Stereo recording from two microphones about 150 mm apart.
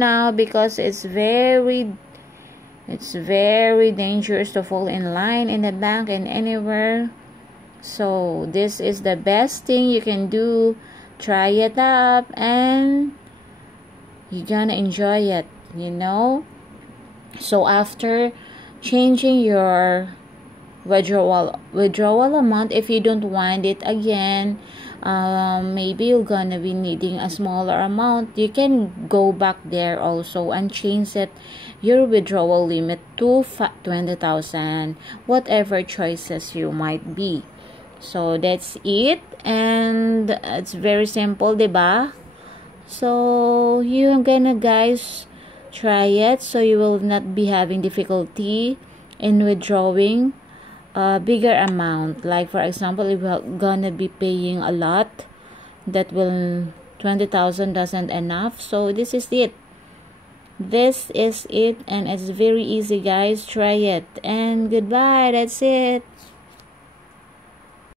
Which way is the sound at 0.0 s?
20° right (ahead or behind).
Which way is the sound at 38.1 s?
35° right (ahead or behind).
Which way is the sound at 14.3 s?
30° right (ahead or behind).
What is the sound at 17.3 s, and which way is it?
Speech, 40° right (ahead or behind).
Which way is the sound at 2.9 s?
25° right (ahead or behind).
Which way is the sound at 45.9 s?
35° right (ahead or behind).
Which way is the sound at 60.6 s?
40° right (ahead or behind).